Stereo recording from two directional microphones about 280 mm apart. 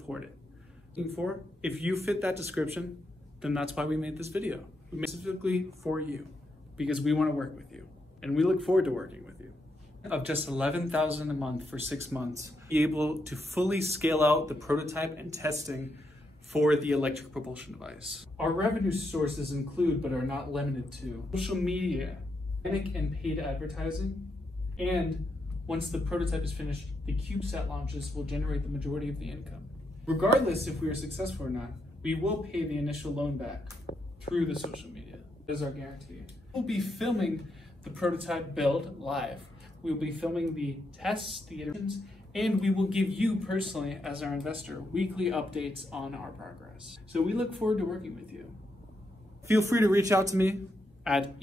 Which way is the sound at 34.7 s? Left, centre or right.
Centre.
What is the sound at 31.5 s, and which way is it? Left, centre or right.
Speech, centre.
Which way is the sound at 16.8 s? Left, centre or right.
Centre.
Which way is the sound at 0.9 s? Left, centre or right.
Centre.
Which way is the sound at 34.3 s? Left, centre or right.
Centre.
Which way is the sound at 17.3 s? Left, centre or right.
Centre.